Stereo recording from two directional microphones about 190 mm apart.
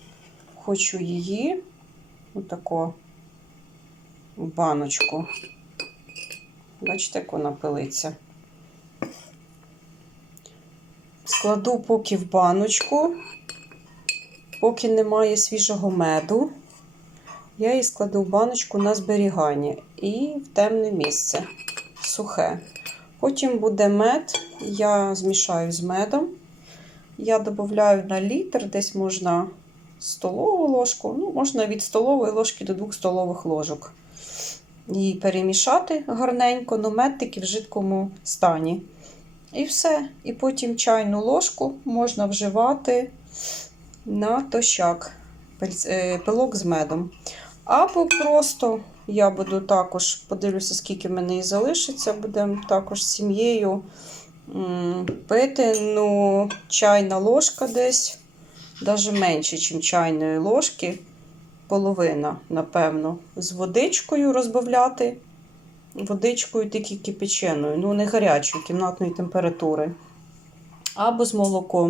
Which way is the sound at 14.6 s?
Centre (ahead or behind).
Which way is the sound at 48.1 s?
Centre (ahead or behind).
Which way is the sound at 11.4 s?
Centre (ahead or behind).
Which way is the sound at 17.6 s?
5° right (ahead or behind).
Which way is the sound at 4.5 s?
Centre (ahead or behind).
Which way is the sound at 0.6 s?
Centre (ahead or behind).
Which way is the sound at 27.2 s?
Centre (ahead or behind).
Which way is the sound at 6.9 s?
5° right (ahead or behind).